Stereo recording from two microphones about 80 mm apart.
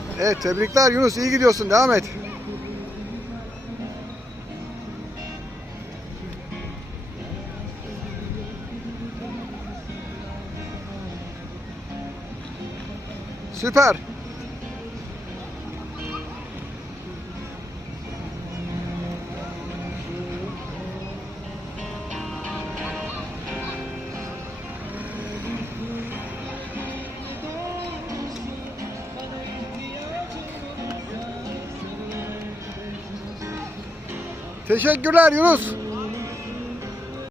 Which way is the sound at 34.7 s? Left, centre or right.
Right.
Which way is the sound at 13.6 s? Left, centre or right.
Right.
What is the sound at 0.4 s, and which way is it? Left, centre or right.
Speech, right.